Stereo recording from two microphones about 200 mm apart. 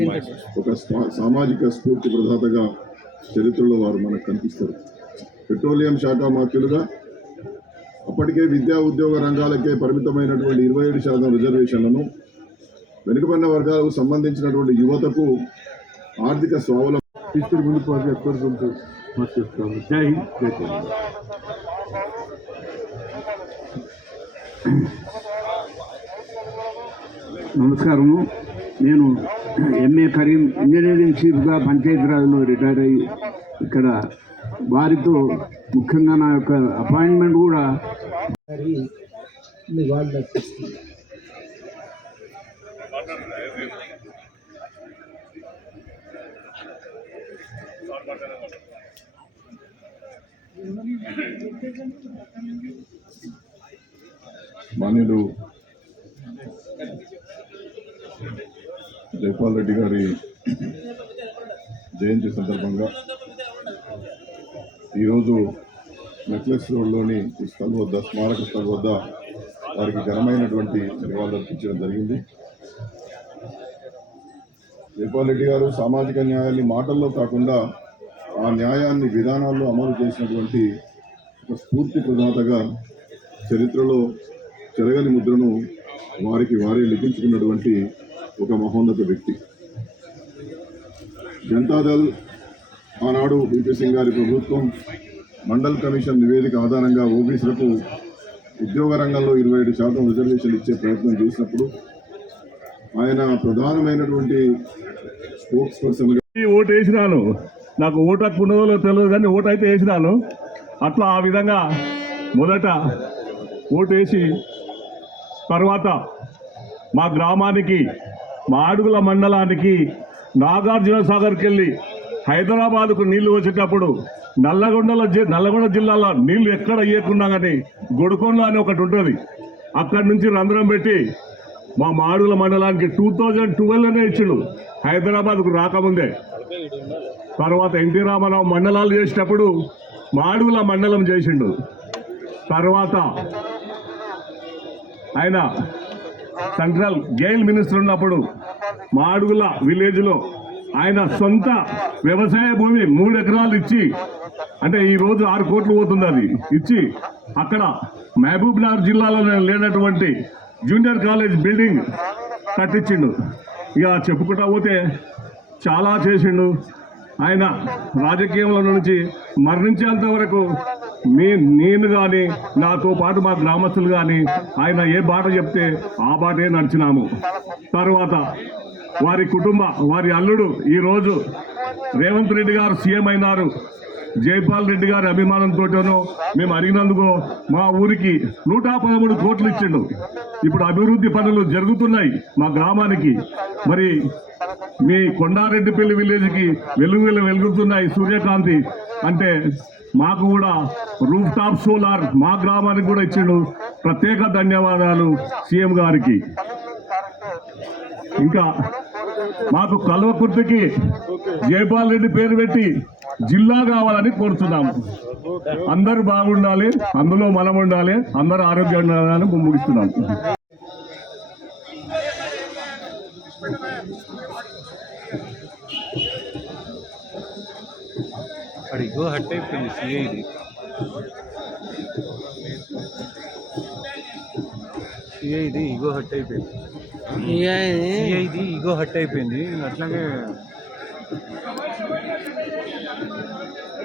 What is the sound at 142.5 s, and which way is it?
A man's voice, 30° right (ahead or behind).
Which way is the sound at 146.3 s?
10° right (ahead or behind).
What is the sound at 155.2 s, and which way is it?
A man's voice, 30° right (ahead or behind).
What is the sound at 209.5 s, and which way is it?
A man's voice, 30° right (ahead or behind).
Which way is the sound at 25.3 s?
20° right (ahead or behind).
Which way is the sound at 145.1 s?
25° right (ahead or behind).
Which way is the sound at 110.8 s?
35° right (ahead or behind).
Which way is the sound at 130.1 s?
20° right (ahead or behind).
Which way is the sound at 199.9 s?
30° right (ahead or behind).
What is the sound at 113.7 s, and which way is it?
A man's voice, 35° right (ahead or behind).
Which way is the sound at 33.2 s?
20° right (ahead or behind).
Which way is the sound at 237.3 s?
5° right (ahead or behind).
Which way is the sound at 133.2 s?
35° right (ahead or behind).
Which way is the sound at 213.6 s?
25° right (ahead or behind).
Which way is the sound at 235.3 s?
15° right (ahead or behind).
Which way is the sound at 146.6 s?
30° right (ahead or behind).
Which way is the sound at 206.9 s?
15° right (ahead or behind).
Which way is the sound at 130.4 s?
35° right (ahead or behind).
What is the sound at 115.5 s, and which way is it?
A man's voice, 35° right (ahead or behind).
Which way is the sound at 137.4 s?
35° right (ahead or behind).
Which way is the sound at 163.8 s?
40° right (ahead or behind).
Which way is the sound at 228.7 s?
5° right (ahead or behind).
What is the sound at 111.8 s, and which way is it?
Music, 25° right (ahead or behind).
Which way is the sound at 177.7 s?
30° right (ahead or behind).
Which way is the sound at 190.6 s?
35° right (ahead or behind).